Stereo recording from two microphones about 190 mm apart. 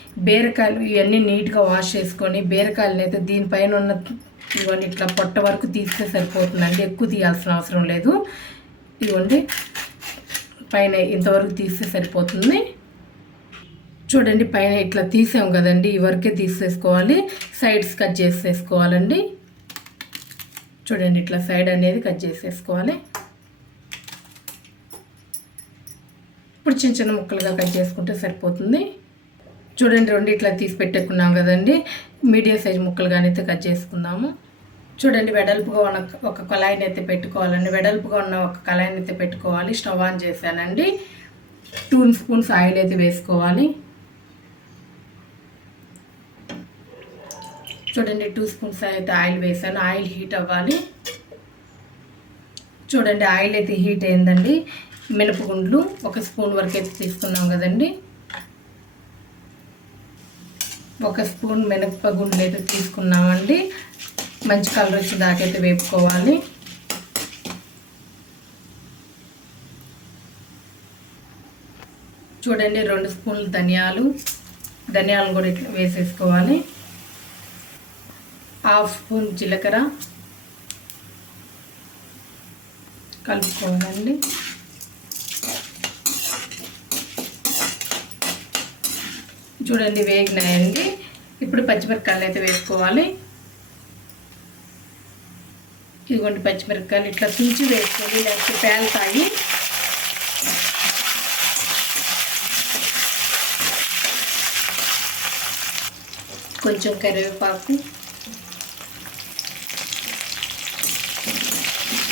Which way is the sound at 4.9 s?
60° left (ahead or behind).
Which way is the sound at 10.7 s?
60° left (ahead or behind).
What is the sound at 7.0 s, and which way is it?
Speech, 60° left (ahead or behind).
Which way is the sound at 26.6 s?
65° left (ahead or behind).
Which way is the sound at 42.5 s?
50° left (ahead or behind).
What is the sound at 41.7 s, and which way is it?
Cutlery, 55° left (ahead or behind).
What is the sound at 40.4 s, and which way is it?
Speech, 60° left (ahead or behind).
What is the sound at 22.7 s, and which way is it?
Speech, 65° left (ahead or behind).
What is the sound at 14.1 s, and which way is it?
Speech, 65° left (ahead or behind).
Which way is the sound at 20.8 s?
65° left (ahead or behind).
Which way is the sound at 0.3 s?
60° left (ahead or behind).